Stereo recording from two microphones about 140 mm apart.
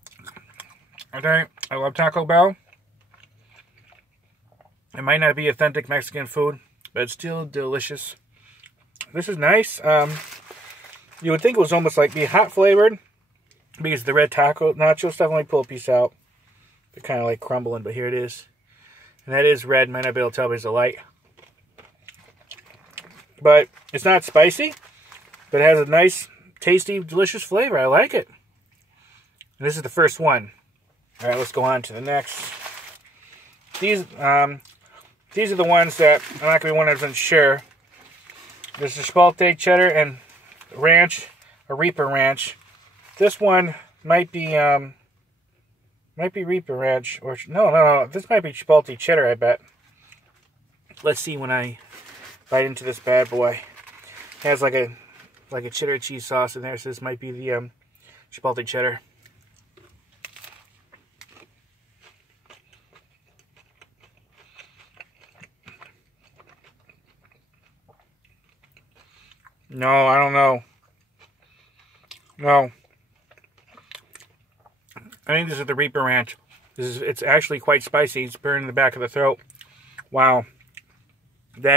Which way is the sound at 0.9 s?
10° right (ahead or behind).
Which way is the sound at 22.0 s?
15° right (ahead or behind).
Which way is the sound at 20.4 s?
15° right (ahead or behind).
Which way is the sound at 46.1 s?
10° right (ahead or behind).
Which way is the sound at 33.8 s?
15° right (ahead or behind).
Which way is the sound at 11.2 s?
15° right (ahead or behind).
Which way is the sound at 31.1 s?
5° right (ahead or behind).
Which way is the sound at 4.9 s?
10° right (ahead or behind).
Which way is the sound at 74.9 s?
15° right (ahead or behind).